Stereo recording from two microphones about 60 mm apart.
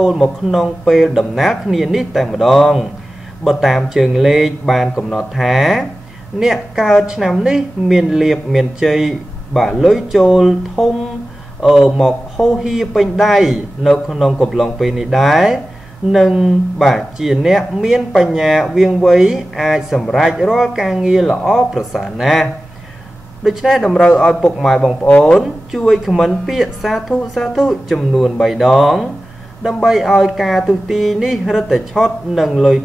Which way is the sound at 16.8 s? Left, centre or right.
Centre.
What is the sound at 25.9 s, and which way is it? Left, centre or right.
Speech, centre.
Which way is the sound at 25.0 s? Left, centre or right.
Left.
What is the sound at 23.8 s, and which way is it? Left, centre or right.
A man's voice, centre.